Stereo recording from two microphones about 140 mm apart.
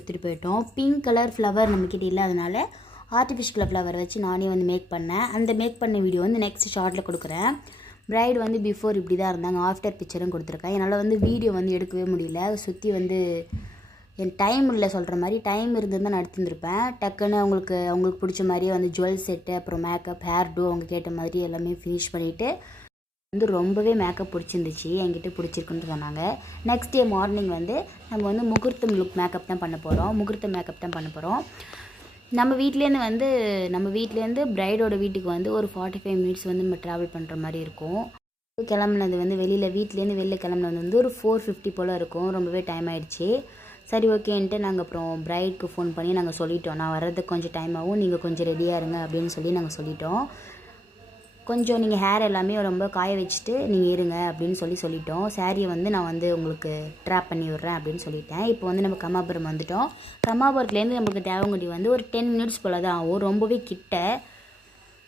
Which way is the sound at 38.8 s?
20° left (ahead or behind).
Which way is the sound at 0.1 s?
35° left (ahead or behind).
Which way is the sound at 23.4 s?
20° left (ahead or behind).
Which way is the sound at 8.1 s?
20° left (ahead or behind).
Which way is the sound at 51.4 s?
15° left (ahead or behind).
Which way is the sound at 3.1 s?
35° left (ahead or behind).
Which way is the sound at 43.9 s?
15° left (ahead or behind).